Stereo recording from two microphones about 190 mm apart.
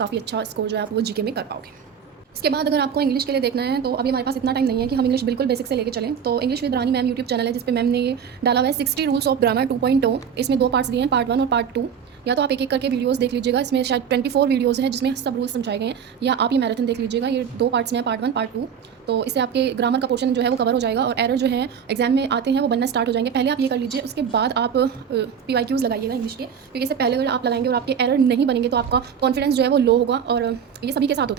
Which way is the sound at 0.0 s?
65° right (ahead or behind).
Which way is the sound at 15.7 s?
65° right (ahead or behind).